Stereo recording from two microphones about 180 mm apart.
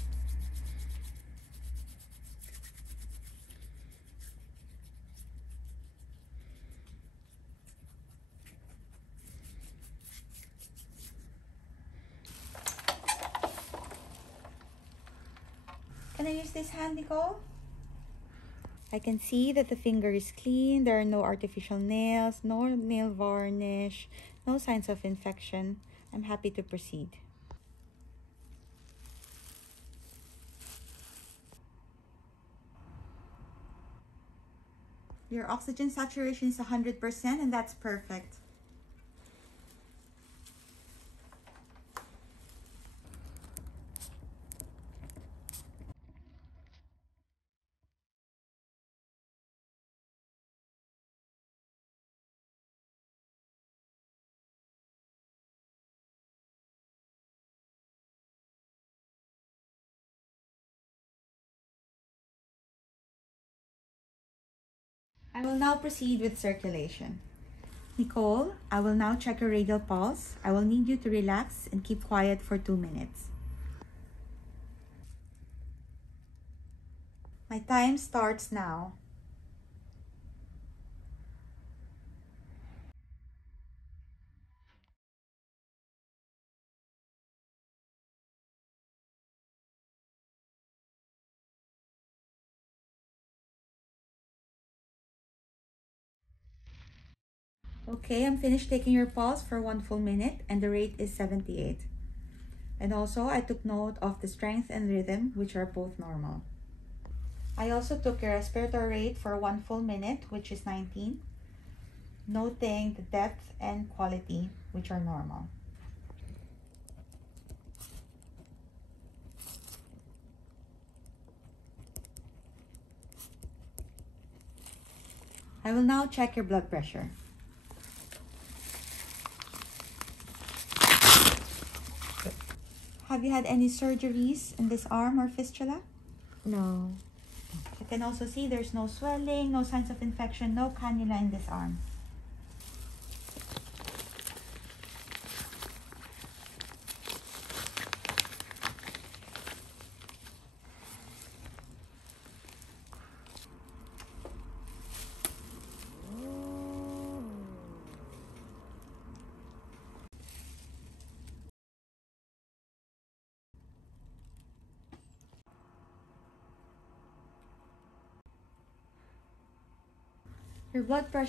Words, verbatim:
Can I use this hand, Nicole? I can see that the finger is clean. There are no artificial nails, no nail varnish, no signs of infection. I'm happy to proceed. Your oxygen saturation is one hundred percent and that's perfect. I will now proceed with circulation. Nicole, I will now check your radial pulse. I will need you to relax and keep quiet for two minutes. My time starts now. Okay, I'm finished taking your pulse for one full minute and the rate is seventy-eight. And also, I took note of the strength and rhythm, which are both normal. I also took your respiratory rate for one full minute, which is nineteen, noting the depth and quality, which are normal. I will now check your blood pressure. Have you had any surgeries in this arm or fistula? No. You can also see there's no swelling, no signs of infection, no cannula in this arm. Your blood pressure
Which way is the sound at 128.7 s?
Centre (ahead or behind).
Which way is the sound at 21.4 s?
45° left (ahead or behind).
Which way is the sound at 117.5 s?
Centre (ahead or behind).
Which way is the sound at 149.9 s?
5° left (ahead or behind).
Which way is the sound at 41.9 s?
5° left (ahead or behind).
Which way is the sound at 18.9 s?
45° left (ahead or behind).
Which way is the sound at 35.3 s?
Centre (ahead or behind).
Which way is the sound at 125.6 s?
Centre (ahead or behind).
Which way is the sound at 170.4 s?
5° left (ahead or behind).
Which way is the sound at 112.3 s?
Centre (ahead or behind).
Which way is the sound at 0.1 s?
Centre (ahead or behind).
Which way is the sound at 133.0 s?
Centre (ahead or behind).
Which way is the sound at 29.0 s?
Centre (ahead or behind).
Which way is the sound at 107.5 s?
Centre (ahead or behind).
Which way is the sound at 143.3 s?
5° left (ahead or behind).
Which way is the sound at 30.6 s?
Centre (ahead or behind).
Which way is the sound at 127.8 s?
Centre (ahead or behind).